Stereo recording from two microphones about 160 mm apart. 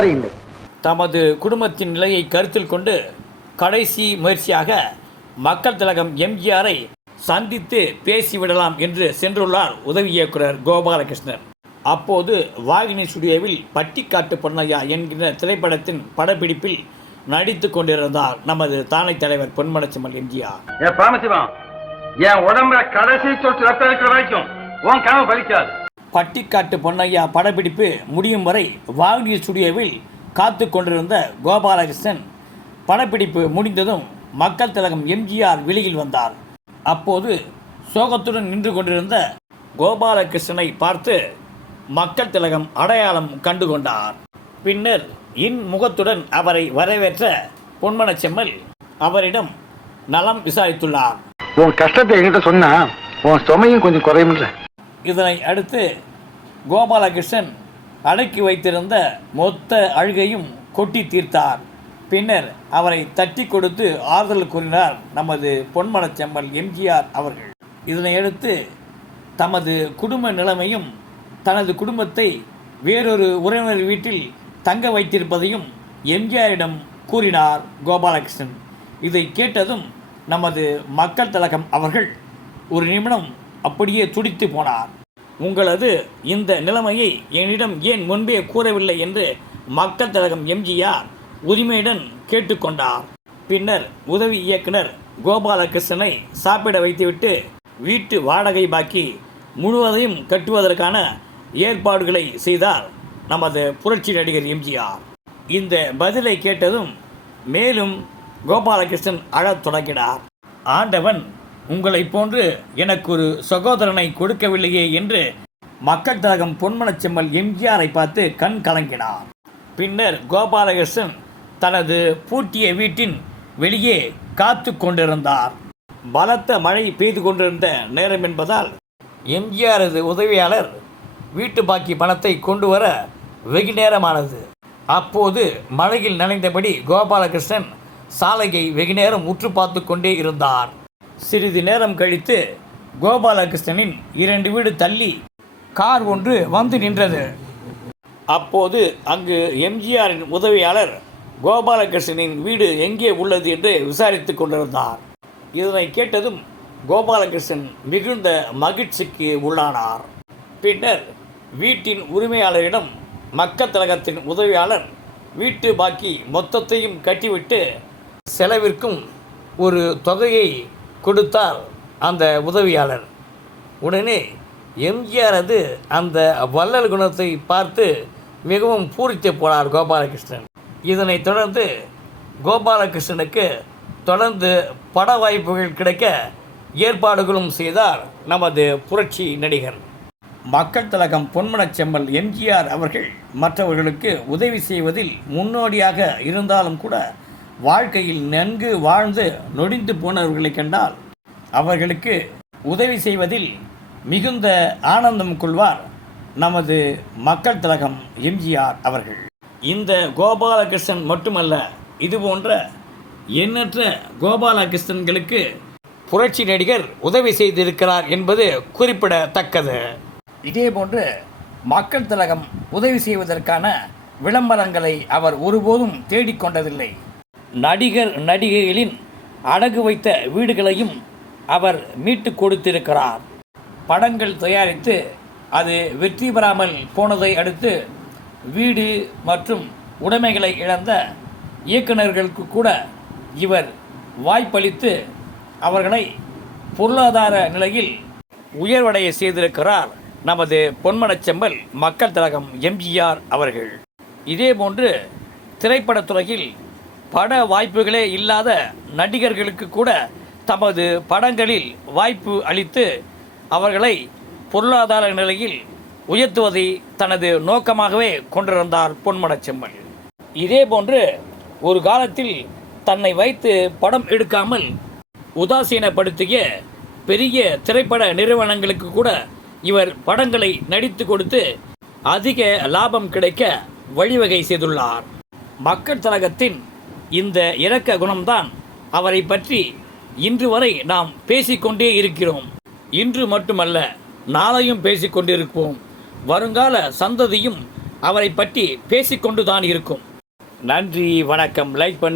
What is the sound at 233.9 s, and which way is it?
Speech, 25° left (ahead or behind).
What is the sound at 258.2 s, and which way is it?
Speech, 25° left (ahead or behind).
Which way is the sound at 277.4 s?
25° left (ahead or behind).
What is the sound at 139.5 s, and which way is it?
A man's voice, 15° left (ahead or behind).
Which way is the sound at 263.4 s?
25° left (ahead or behind).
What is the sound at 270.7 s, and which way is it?
Speech, 15° left (ahead or behind).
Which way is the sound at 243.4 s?
25° left (ahead or behind).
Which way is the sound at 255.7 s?
25° left (ahead or behind).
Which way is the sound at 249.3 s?
25° left (ahead or behind).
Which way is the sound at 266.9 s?
25° left (ahead or behind).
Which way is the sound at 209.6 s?
20° left (ahead or behind).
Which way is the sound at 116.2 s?
20° left (ahead or behind).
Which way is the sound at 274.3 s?
30° left (ahead or behind).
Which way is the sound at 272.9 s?
Centre (ahead or behind).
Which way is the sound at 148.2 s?
25° left (ahead or behind).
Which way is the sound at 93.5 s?
20° left (ahead or behind).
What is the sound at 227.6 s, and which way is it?
A man's voice, 10° right (ahead or behind).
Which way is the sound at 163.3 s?
25° left (ahead or behind).